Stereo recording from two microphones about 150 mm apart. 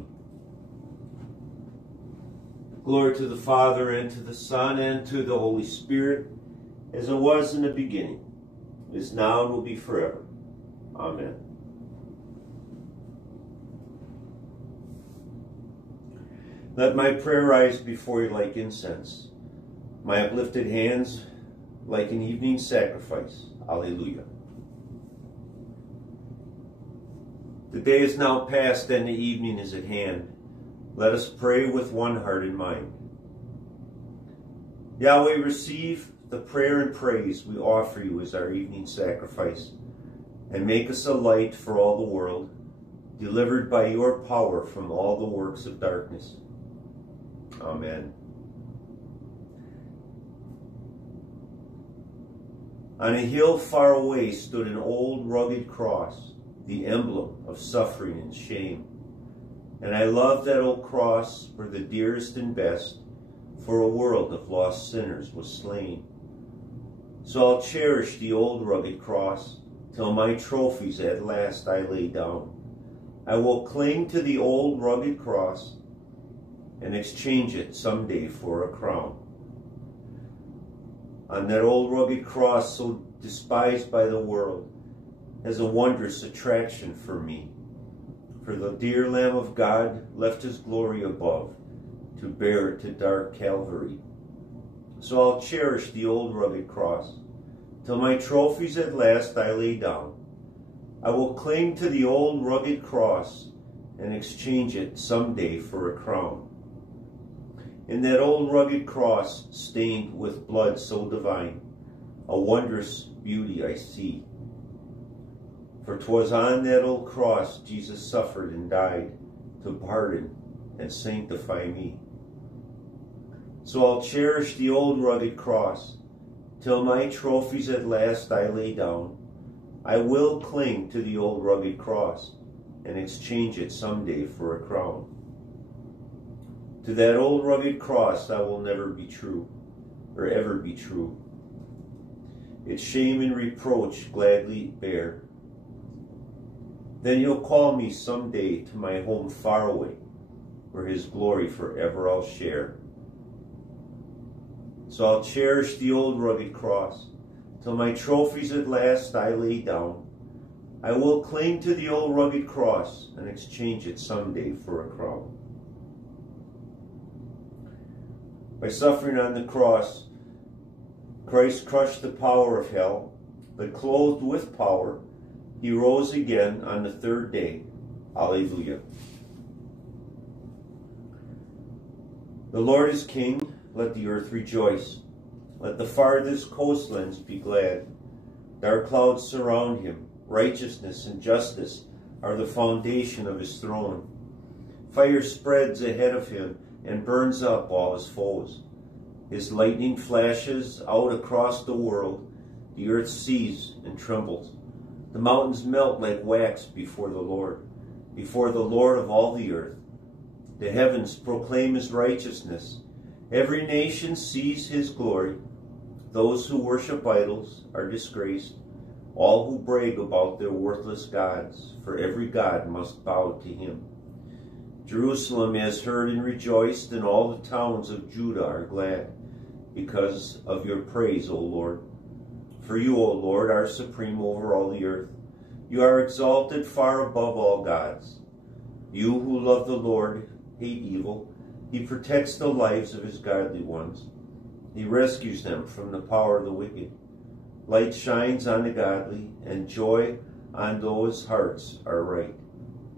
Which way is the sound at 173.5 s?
15° left (ahead or behind).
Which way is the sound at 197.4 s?
15° left (ahead or behind).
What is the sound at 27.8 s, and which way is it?
Speech, 15° left (ahead or behind).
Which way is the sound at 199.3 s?
20° left (ahead or behind).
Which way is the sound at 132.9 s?
20° left (ahead or behind).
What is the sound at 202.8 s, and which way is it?
Speech, 20° left (ahead or behind).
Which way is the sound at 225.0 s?
20° left (ahead or behind).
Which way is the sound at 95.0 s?
20° left (ahead or behind).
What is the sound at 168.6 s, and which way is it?
Speech, 20° left (ahead or behind).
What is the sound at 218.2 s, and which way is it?
Speech, 20° left (ahead or behind).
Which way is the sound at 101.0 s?
20° left (ahead or behind).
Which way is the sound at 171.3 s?
20° left (ahead or behind).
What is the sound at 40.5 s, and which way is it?
A man's voice, 15° left (ahead or behind).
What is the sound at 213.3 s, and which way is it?
Speech, 15° left (ahead or behind).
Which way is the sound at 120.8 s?
20° left (ahead or behind).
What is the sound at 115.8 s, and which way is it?
Speech, 20° left (ahead or behind).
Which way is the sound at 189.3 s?
25° left (ahead or behind).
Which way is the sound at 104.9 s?
20° left (ahead or behind).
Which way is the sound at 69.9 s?
20° left (ahead or behind).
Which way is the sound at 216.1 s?
15° left (ahead or behind).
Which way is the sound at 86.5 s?
25° left (ahead or behind).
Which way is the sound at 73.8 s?
20° left (ahead or behind).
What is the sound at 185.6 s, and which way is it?
Speech, 20° left (ahead or behind).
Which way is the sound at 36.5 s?
20° left (ahead or behind).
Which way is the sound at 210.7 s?
15° left (ahead or behind).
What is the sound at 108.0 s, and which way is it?
Speech, 20° left (ahead or behind).